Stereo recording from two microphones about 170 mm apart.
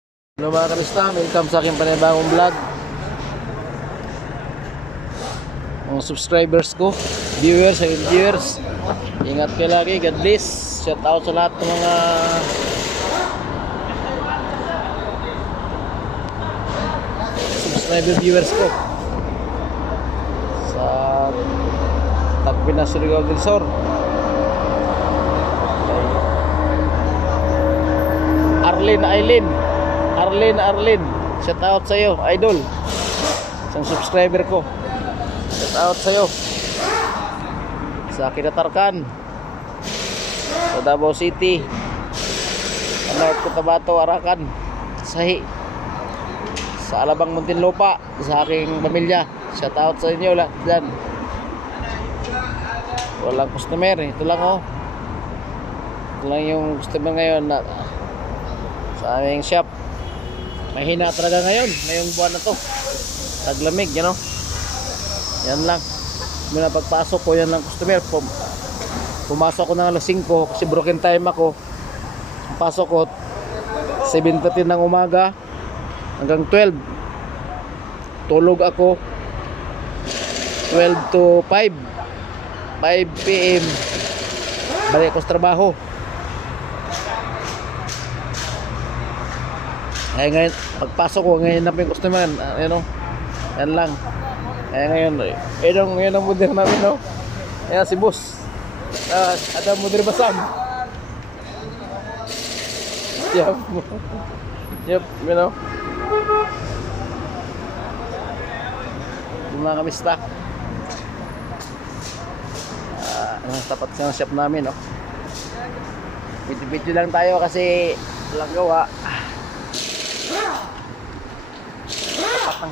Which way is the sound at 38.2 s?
45° right (ahead or behind).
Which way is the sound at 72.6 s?
40° right (ahead or behind).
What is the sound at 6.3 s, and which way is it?
Speech, 30° right (ahead or behind).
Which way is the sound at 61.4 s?
40° right (ahead or behind).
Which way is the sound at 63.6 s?
45° right (ahead or behind).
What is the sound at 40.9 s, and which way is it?
Speech, 40° right (ahead or behind).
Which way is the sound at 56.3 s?
50° right (ahead or behind).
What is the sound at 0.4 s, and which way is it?
Speech, 20° right (ahead or behind).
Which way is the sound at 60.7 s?
35° right (ahead or behind).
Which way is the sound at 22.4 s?
45° right (ahead or behind).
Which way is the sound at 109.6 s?
55° right (ahead or behind).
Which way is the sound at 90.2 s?
55° right (ahead or behind).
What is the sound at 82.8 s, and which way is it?
Speech, 65° right (ahead or behind).